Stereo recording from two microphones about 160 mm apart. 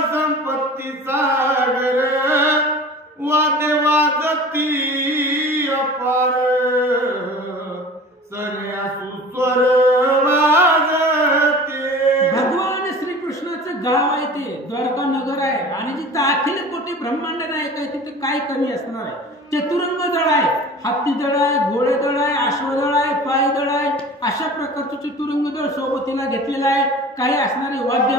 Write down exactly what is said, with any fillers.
संपत्ती सागर वाद्य वाजती अपार सन्यासू स्वर वाजते। भगवान श्री कृष्णाचं गाव आहे ते द्वारका नगर आहे आणि जिथे अखिल कोटी ब्रह्मांड नायक आहे तिथे काय कमी असणार आहे। चतुरंग दळ आहे, हत्ती दळ आहे, घोडे दळ आहे, अश्वदळ आहे, पायी दळ आहे, अशा प्रकारचं चतुरंग दळ सोबतीला घेतलेलं आहे। काही असणारे वाद्य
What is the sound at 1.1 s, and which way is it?
Music, 15° right (ahead or behind).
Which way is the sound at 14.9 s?
20° left (ahead or behind).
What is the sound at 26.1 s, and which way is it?
Speech, 20° left (ahead or behind).